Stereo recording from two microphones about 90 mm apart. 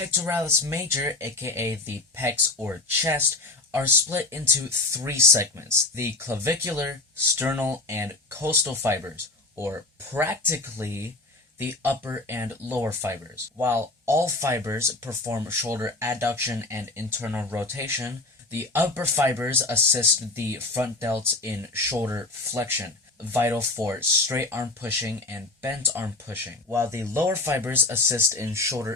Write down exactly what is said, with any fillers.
Pectoralis major, aka the pecs or chest, are split into three segments: the clavicular, sternal, and costal fibers, or practically the upper and lower fibers. While all fibers perform shoulder adduction and internal rotation, the upper fibers assist the front delts in shoulder flexion, vital for straight arm pushing and bent arm pushing, while the lower fibers assist in shoulder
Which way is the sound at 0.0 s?
25° right (ahead or behind).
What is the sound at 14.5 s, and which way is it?
Speech, 30° right (ahead or behind).